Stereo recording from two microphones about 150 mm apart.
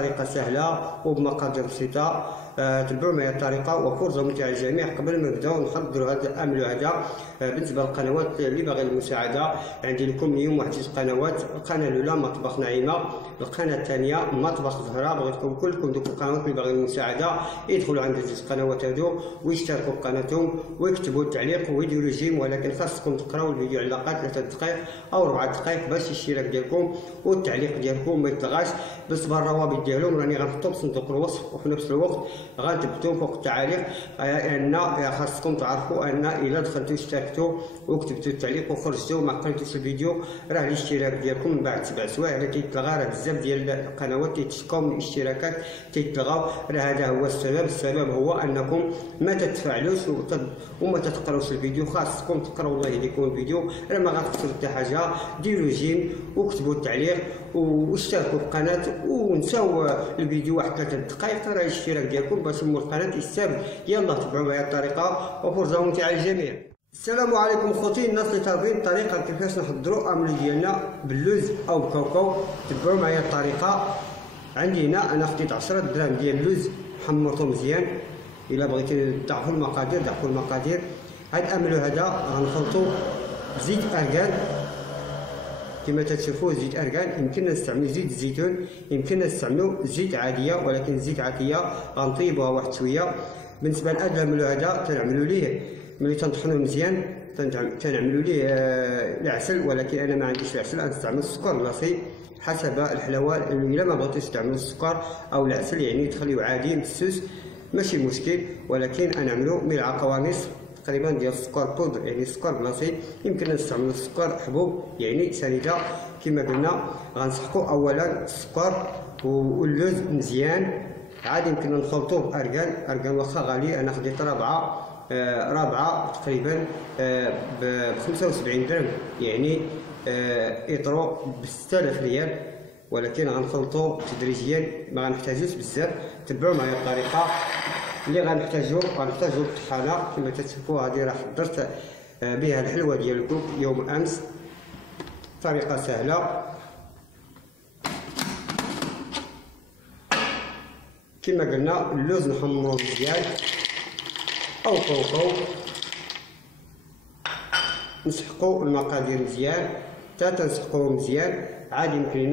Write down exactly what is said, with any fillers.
طريقة سهلة وبمقادير بسيطة. أه تبعوا معايا الطريقة وفرصة ممتعة للجميع. قبل ما نبداو نحضروا هذا الامل هذا. أه بالنسبة للقنوات اللي باغي المساعدة، عندي لكم اليوم واحد جوج قنوات. القناة الأولى مطبخ نعيمة، القناة الثانية مطبخ زهرة. بغيتكم كلكم دوك القنوات اللي باغي المساعدة يدخلوا عند جوج قنوات هادو ويشتركوا بقناتهم ويكتبوا التعليق ويديروا جيم، ولكن خاصكم تقراو الفيديو على الأقل ثلاثة دقائق أو أربعة دقائق باش الاشتراك ديالكم والتعليق ديالكم ما يطغاش. بالنسبة للروابط ديالهم راني غنحطهم في صندوق الوصف، وفي نفس الوقت غنثبتهم فوق التعاليق، ان خاصكم تعرفوا ان الا دخلتوا اشتركتوا وكتبتوا التعليق وخرجتوا ما قريتوش الفيديو راه الاشتراك ديالكم من بعد سبع سوايع راه تيتلغى. راه بزاف ديال القنوات تيتشكاو من الاشتراكات تيتلغاو، راه هذا هو السبب. السبب هو انكم ما تتفاعلوش وما تتقراوش الفيديو. خاصكم تقراو الله يهديكم الفيديو، راه ما غتخسروا حتى حاجه. ديروا جيم وكتبوا التعليق واشتركوا في القناه ونساو الفيديو واحد ثلاثة دقائق راه الاشتراك ديالكم باش نمو القناه يستافد. يلا تبعوا معايا الطريقه وفرصه ممتعه للجميع. السلام عليكم خوتي الناس اللي طالبين الطريقه كيفاش نحضروا املي ديالنا باللوز او بالكاوكاو. تبعوا معايا الطريقه. عندي هنا انا خديت عشرة دراهم ديال اللوز حمرته مزيان. الا بغيتي تعرفوا المقادير تعرفوا المقادير. هاد الاملو هذا غنخلطو بزيت ارغان كما تشوفوا. زيت ارغان يمكننا نستعملوا زيت الزيتون، يمكننا نستعملوا زيت عاديه، ولكن زيت عاديه غنطيبوها واحد شويه. بالنسبه لهذا الاملو هذا تنعملوا ليه ملي تنطحنوه مزيان تنعملوا ليه العسل، ولكن انا ما عنديش العسل غنستعمل السكر لاصي حسب الحلاوه. الا ما بغيتوش تعملوا السكر او العسل يعني تخليوه عادي مسوس ماشي مشكل، ولكن غنعملوا ملعقه ونصف تقريبا ديال السكر بودر يعني السكر بلاصي. يمكننا نستعملوا السكر حبوب يعني سنيده كما قلنا. غنسحقوا اولا السكر واللوز مزيان عادي. يمكننا نخلطوه بارغان. ارغان واخا غالي انا خديت رابعه آه رابعه تقريبا آه ب خمسة وسبعين درهم يعني آه اطرو ب ستة آلاف ريال، ولكن غنخلطوه تدريجيا ما غنحتاجوش بزاف. تبعوا معايا الطريقه اللي غنحتاجو. غنحتاجو الطحانه كما تشوفوا. هذه راه حضرت بها الحلوه ديالكم يوم امس، طريقه سهله كما قلنا. اللوز نحمرو مزيان او كاوكاو، نسحقوا المقادير مزيان حتى تنسحقوه مزيان عادي. يمكن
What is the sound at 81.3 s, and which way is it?
A man's voice, 35° left (ahead or behind).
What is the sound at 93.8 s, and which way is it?
A man's voice, 30° left (ahead or behind).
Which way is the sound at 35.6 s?
30° left (ahead or behind).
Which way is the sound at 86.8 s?
35° left (ahead or behind).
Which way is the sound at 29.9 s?
25° left (ahead or behind).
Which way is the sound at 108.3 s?
30° left (ahead or behind).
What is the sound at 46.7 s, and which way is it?
A man's voice, 30° left (ahead or behind).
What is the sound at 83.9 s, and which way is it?
A man's voice, 35° left (ahead or behind).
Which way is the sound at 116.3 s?
30° left (ahead or behind).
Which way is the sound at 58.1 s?
30° left (ahead or behind).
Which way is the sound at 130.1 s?
25° left (ahead or behind).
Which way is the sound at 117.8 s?
25° left (ahead or behind).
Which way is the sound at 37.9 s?
30° left (ahead or behind).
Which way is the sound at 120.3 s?
30° left (ahead or behind).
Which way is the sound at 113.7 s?
30° left (ahead or behind).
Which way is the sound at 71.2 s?
35° left (ahead or behind).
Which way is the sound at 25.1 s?
30° left (ahead or behind).